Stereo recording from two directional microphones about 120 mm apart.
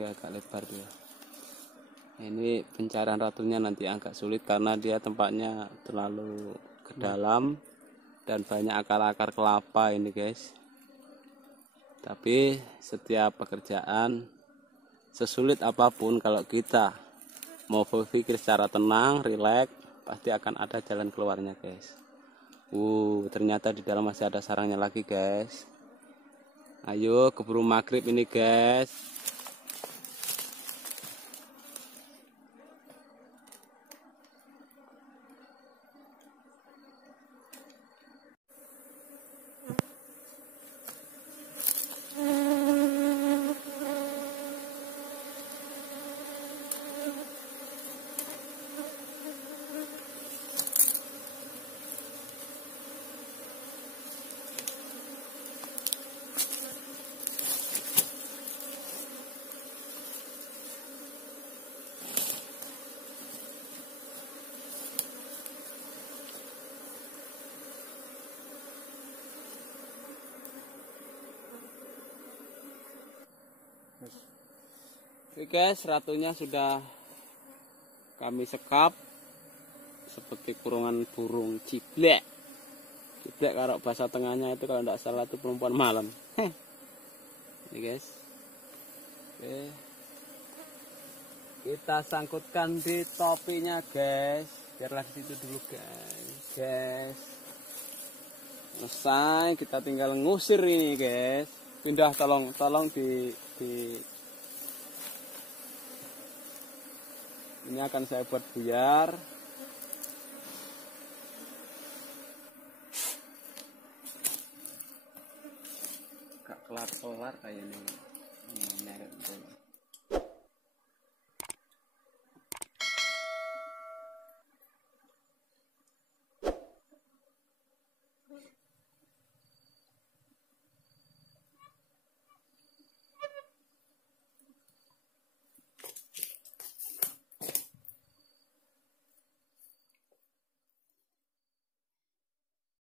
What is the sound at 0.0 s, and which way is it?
Speech, 45° right (ahead or behind).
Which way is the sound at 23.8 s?
45° right (ahead or behind).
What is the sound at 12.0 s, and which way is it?
Speech, 50° right (ahead or behind).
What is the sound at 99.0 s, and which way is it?
Speech, 40° left (ahead or behind).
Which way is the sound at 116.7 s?
15° right (ahead or behind).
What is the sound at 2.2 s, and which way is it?
Speech, 50° right (ahead or behind).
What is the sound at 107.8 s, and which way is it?
Speech, 40° left (ahead or behind).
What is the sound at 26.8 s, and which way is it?
Speech, 50° right (ahead or behind).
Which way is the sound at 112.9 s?
Centre (ahead or behind).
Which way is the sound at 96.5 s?
25° left (ahead or behind).